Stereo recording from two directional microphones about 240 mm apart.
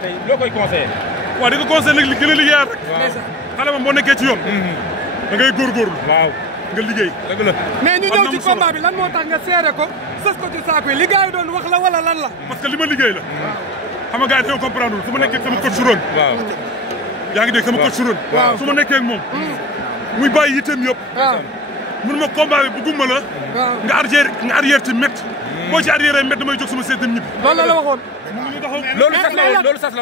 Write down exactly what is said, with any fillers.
loo koy conseillé. waaw di ko conseillé nag li gën a liggéeyaat rek. waaw xale moom boo nekkee ci yoon. da ngay góorgóorlu. waaw nga liggéey. dëgg la mais ñu ñëw ci combat bi lan moo tax nga seere ko sës ko ci saako yi li gars yi doon wax la wala lan la. parce que li ma liggéey la. xam nga gars yi dañoo comprendre su ma nekkee sama coach Suron. waaw yaa ngi dégg sama coach Suron. waaw su ma nekkee ak moom. muy bàyyi yitteem yëpp. waaw mun ma combat bi bëgguma la. nga arrière nga arrière ci métti. boo ci arrière métti damay jóg sama seetam ñibbi. loolu la la waxoon. loolu sas la woon loolu sas la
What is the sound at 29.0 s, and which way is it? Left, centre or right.
Speech, left.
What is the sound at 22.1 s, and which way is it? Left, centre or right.
A man's voice, centre.